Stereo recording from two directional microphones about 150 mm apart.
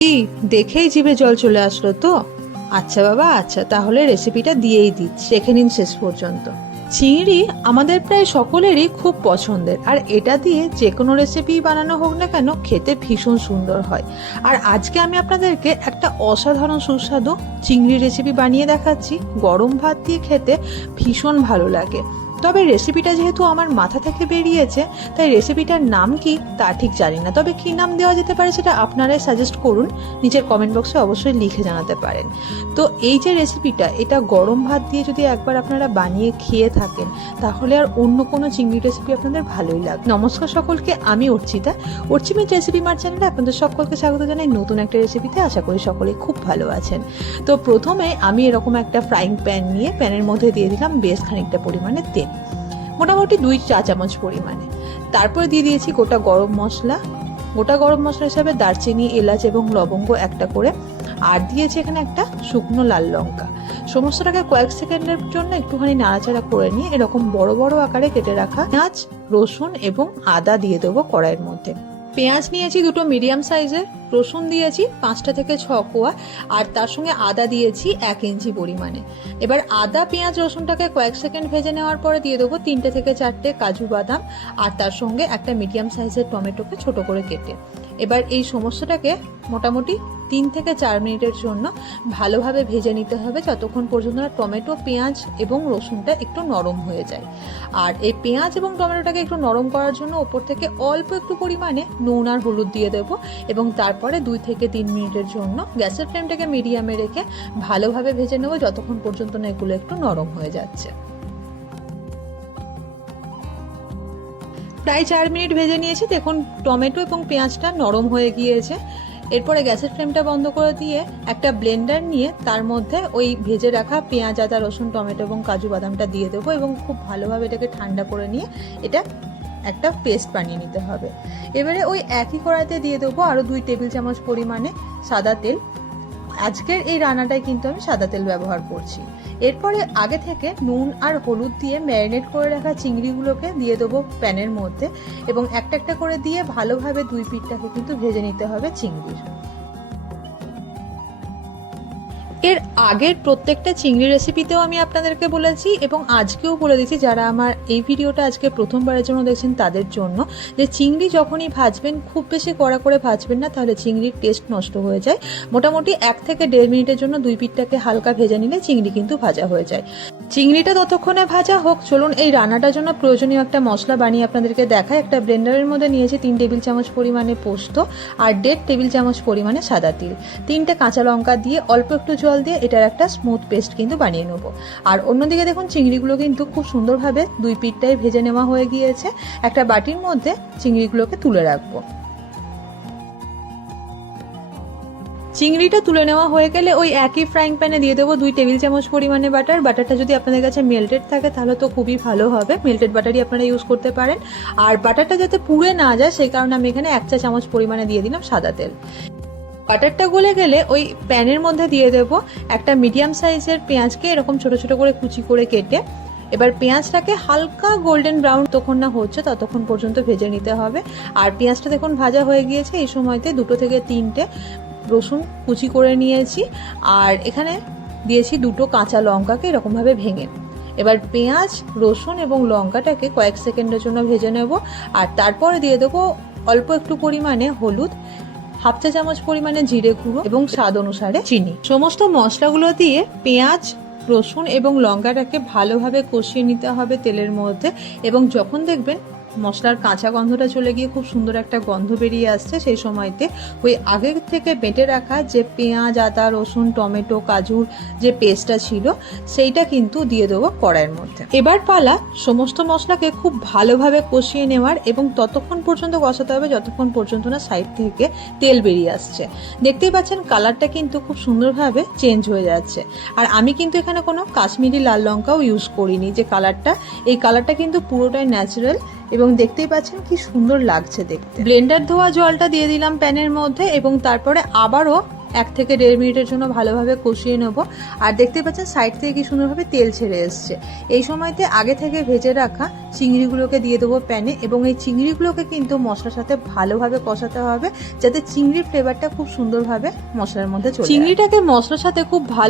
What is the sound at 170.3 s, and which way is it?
A woman's voice, 55° right (ahead or behind).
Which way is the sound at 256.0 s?
45° right (ahead or behind).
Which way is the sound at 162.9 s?
40° right (ahead or behind).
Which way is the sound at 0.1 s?
55° right (ahead or behind).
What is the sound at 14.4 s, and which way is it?
A woman's voice, 55° right (ahead or behind).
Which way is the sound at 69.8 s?
50° right (ahead or behind).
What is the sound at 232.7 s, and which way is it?
A woman's voice, 40° right (ahead or behind).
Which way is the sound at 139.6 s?
25° right (ahead or behind).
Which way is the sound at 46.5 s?
50° right (ahead or behind).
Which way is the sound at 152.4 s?
60° right (ahead or behind).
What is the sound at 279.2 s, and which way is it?
Speech, 25° right (ahead or behind).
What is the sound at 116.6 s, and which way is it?
A woman's voice, 50° right (ahead or behind).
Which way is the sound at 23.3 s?
45° right (ahead or behind).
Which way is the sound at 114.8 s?
60° right (ahead or behind).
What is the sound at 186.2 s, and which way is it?
Speech, 30° right (ahead or behind).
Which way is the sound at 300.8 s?
40° right (ahead or behind).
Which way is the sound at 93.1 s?
35° right (ahead or behind).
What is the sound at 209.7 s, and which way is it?
A woman's voice, 50° right (ahead or behind).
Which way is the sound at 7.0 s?
55° right (ahead or behind).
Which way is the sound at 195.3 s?
50° right (ahead or behind).